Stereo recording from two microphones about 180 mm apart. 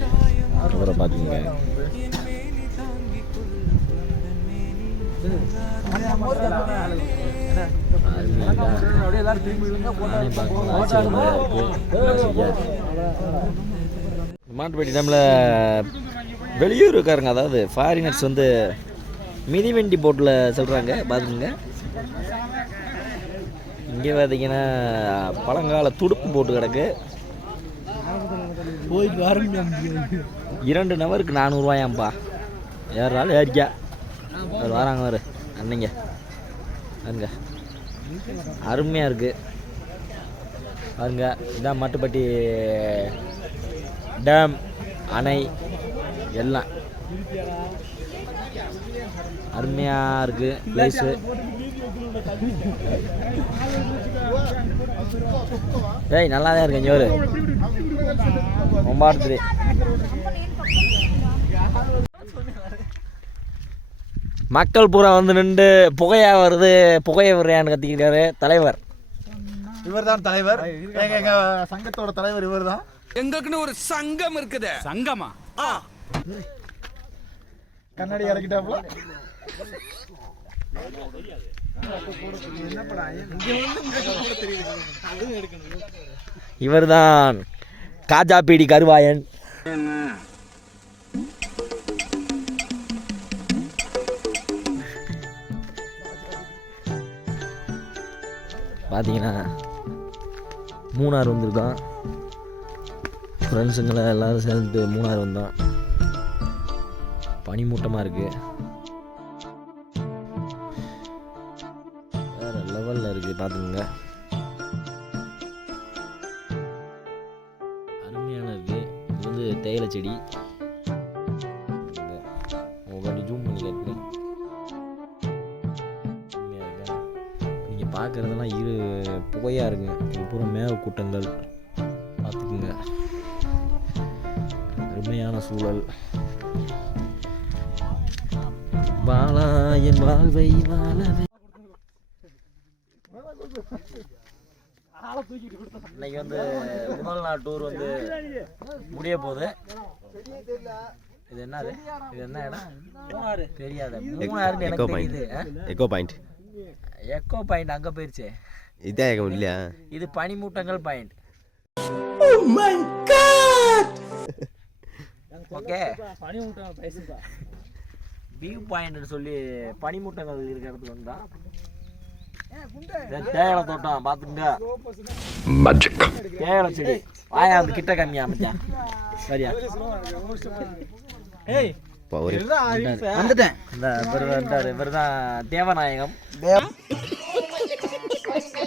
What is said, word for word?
அப்புறம் பார்த்தீங்க மாட்டுப்பட்டி டேமில் வெளியூருக்காரங்க, அதாவது ஃபாரினர்ஸ் வந்து மிதிவண்டி போட்டில் சொல்கிறாங்க. பார்த்துங்க, இங்கே பார்த்தீங்கன்னா பழங்கால துடுப்பு போட்டு கிடக்கு. போயிட்டு வர இரண்டு நபருக்கு நானூறுரூவாயாம்பா. ஏறாலும் ஏறிக்கா அவர் வராங்க வரு அன்னைங்க அங்க அருமையாக இருக்குது பாருங்க. இதான் மாட்டுப்பட்டி டேம், அணை எல்லாம் அருமையாக இருக்குது பிளேஸு. ஏய் நல்லா தான் இருக்கு. இங்கே ஒரு ஒம்பாடுத்துரு மக்கள் பூரா வந்து நின்று புகையா வருது, புகையை வர்றியான்னு கத்திக்கிறாரு தலைவர். இவர் தான் தலைவர், எங்க சங்கத்தோட தலைவர் இவர் தான். எங்களுக்குன்னு ஒரு சங்கம் இருக்குது. சங்கமா? கண்ணாடி இறக்கிட்டாப்ல. இவர் தான் காஜா பீடி கருவாயன். பார்த்தீங்கன்னா மூணார் வந்திருக்கோம், ஃப்ரெண்ட்ஸுங்களை எல்லோரும் சேர்ந்து மூணார் வந்தோம். பனிமூட்டமாக இருக்குது, வேறு லெவலில் இருக்குது. பார்த்துக்கோங்க, அருமையான இருக்குது. இது வந்து தேயிலை செடி. உங்கள் ஜூம் பண்ணி கேட்குறேன். பார்க்குறதெல்லாம் இரு புகையாக இருக்குங்க. இது பூரா மேக கூட்டங்கள். பார்த்துக்குங்க, அருமையான சூழல். வாழா என் வாழ்வை வாழவே. இன்னைக்கு வந்து முதல் நாள் டூர் வந்து முடிய போகுது. இது என்னது? இது என்ன இடம்? தெரியாது. மூணாறு எனக்கு தெரியுது. Echo point. எக்கோ பாயிண்ட் அங்கே போயிடுச்சு. இதான் எக்கோ இல்லையா? இது பனிமூட்டங்கள் point. Oh my god. Okay, பனிமூட்டங்கள் பேசுங்க. வியூ பாயிண்ட்னு சொல்லி பனிமூட்டங்கள் இருக்கிற இடத்துக்கு வந்தா தேயிலை தோட்டம். பார்த்துங்க, மேஜிக் தேயிலை செடி. வாயா அந்த கிட்ட கம்மியா மச்சான். சரியா? ஏய் வந்துட்டேன். இந்த இவர் தான் தேவநாயகம்.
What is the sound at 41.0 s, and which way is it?
Speech, centre (ahead or behind).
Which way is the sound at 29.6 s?
65° left (ahead or behind).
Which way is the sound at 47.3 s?
45° left (ahead or behind).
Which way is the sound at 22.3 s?
55° left (ahead or behind).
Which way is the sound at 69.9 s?
15° left (ahead or behind).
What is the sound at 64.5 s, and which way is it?
Speech, 5° left (ahead or behind).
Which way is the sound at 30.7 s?
Centre (ahead or behind).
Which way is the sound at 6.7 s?
Centre (ahead or behind).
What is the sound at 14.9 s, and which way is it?
A man's voice, centre (ahead or behind).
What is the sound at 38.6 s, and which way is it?
Speech, 5° left (ahead or behind).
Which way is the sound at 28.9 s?
40° left (ahead or behind).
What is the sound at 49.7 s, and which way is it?
Speech, 5° left (ahead or behind).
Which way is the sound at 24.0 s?
Centre (ahead or behind).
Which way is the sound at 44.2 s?
Centre (ahead or behind).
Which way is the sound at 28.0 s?
55° left (ahead or behind).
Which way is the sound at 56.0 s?
10° left (ahead or behind).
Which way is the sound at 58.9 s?
15° left (ahead or behind).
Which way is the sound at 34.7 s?
Centre (ahead or behind).